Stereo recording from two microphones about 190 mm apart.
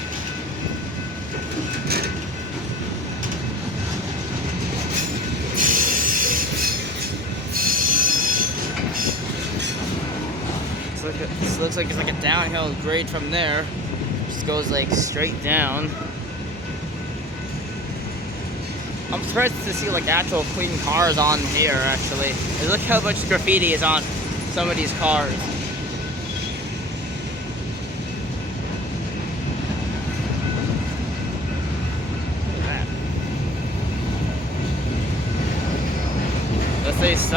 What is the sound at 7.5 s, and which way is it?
Train wheels squealing, 45° right (ahead or behind).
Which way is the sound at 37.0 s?
10° right (ahead or behind).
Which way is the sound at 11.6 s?
20° right (ahead or behind).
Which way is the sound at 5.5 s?
45° right (ahead or behind).